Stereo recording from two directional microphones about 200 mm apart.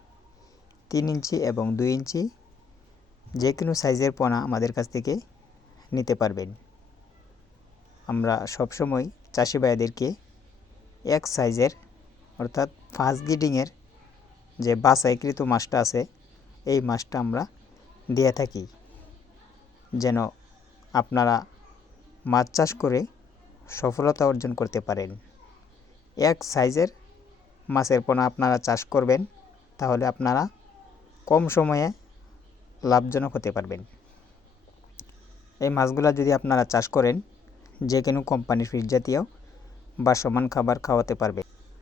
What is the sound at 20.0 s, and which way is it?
Speech, 15° left (ahead or behind).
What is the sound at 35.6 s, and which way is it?
Speech, 15° left (ahead or behind).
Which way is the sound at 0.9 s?
15° left (ahead or behind).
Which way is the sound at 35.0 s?
10° left (ahead or behind).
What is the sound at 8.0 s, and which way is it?
Speech, 15° left (ahead or behind).